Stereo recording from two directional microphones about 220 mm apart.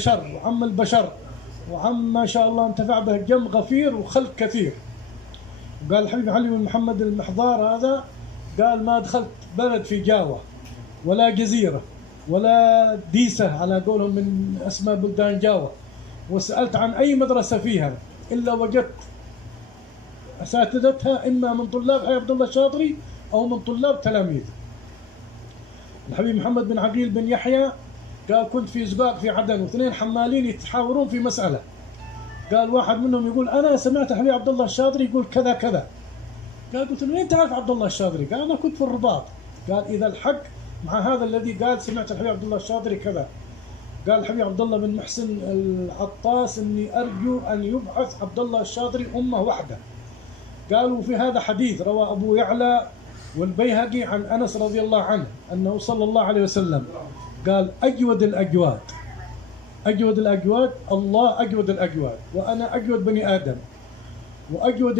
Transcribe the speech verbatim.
شر وعم البشر وعم ما شاء الله انتفع به جم غفير وخلق كثير. وقال الحبيب علي بن محمد المحضار هذا قال ما دخلت بلد في جاوة ولا جزيرة ولا ديسة على قولهم من أسماء بلدان جاوة، وسألت عن أي مدرسة فيها إلا وجدت أساتذتها إما من طلاب حي عبد الله الشاطري أو من طلاب تلاميذ. الحبيب محمد بن عقيل بن يحيى قال كنت في زقاق في عدن واثنين حمالين يتحاورون في مسألة، قال واحد منهم يقول أنا سمعت الحبيب عبد الله الشاطري يقول كذا كذا. قال قلت له وين تعرف عبد الله الشاطري؟ قال أنا كنت في الرباط. قال إذا الحق مع هذا الذي قال سمعت الحبيب عبد الله الشاطري كذا. قال الحبيب عبد الله بن محسن العطاس إني أرجو أن يبعث عبد الله الشاطري أمة واحدة. قالوا في هذا حديث روى أبو يعلى والبيهقي عن أنس رضي الله عنه أنه صلى الله عليه وسلم قال أجود الأجواد أجود الأجواد الله أجود الأجواد وأنا أجود بني آدم وأجود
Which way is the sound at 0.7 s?
30° left (ahead or behind).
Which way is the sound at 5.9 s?
30° left (ahead or behind).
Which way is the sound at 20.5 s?
30° left (ahead or behind).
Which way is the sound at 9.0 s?
30° left (ahead or behind).